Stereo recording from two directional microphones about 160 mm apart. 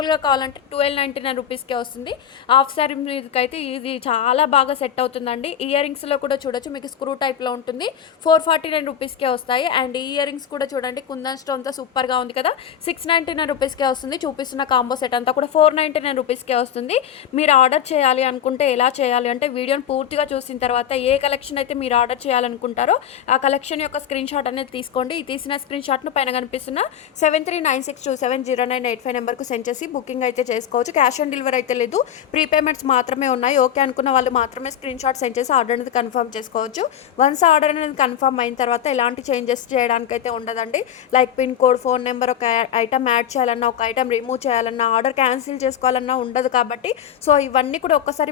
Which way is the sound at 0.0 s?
30° left (ahead or behind).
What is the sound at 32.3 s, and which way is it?
A woman's voice, 45° left (ahead or behind).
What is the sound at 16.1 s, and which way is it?
A woman's voice, 40° left (ahead or behind).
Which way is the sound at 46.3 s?
50° left (ahead or behind).